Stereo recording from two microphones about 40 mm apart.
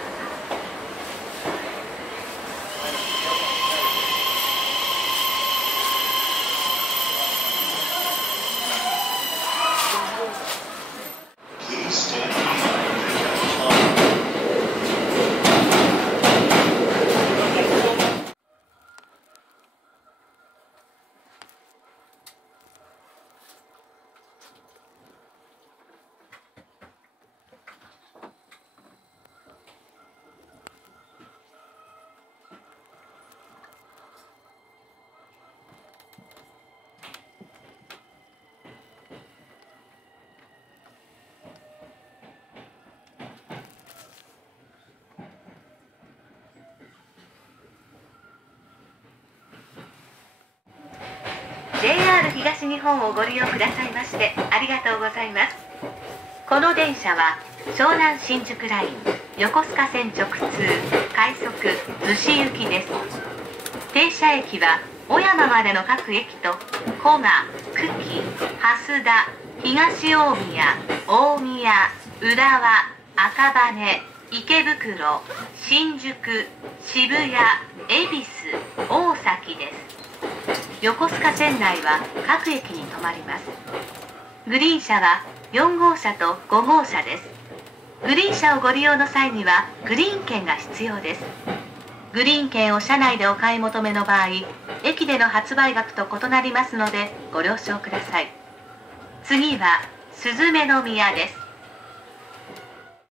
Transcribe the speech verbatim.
ジェイアール 東日本をご利用くださいましてありがとうございます。この電車は湘南新宿ライン横須賀線直通快速逗子行きです。停車駅は小山までの各駅と古賀、久喜、蓮田、東大宮、大宮、浦和、赤羽、池袋、新宿、渋谷、恵比寿、大崎です。横須賀線内は各駅に停まります。グリーン車はよん号車とご号車です。グリーン車をご利用の際にはグリーン券が必要です。グリーン券を車内でお買い求めの場合、駅での発売額と異なりますのでご了承ください。次はすずめの宮です。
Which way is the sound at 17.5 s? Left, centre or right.
Centre.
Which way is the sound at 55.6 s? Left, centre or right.
Centre.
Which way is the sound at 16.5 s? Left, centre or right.
Centre.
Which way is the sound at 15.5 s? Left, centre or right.
Centre.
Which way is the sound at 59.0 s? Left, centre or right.
Centre.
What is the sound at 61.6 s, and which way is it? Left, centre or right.
Speech, right.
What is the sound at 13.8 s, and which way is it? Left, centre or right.
Train, centre.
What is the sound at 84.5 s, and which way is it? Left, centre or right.
A woman's voice, centre.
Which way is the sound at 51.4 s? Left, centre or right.
Centre.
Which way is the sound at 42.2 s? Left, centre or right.
Right.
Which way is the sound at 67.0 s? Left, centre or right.
Right.